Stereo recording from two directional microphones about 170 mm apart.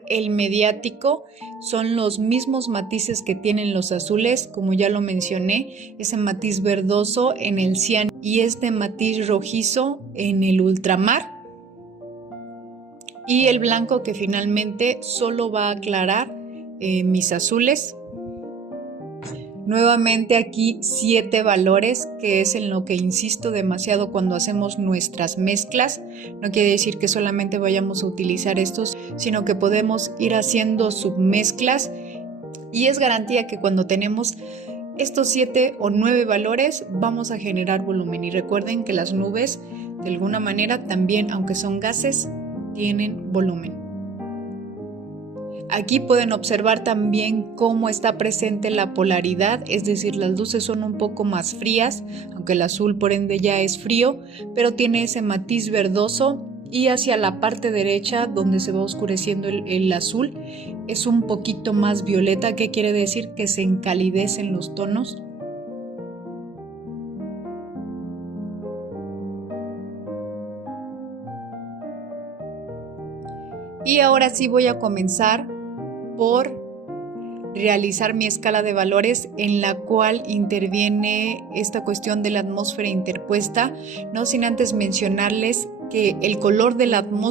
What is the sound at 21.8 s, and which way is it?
A woman's voice, 45° right (ahead or behind).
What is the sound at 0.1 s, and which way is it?
A woman's voice, 40° right (ahead or behind).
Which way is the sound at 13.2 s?
40° right (ahead or behind).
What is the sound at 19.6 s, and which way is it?
Speech, 35° right (ahead or behind).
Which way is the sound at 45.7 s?
40° right (ahead or behind).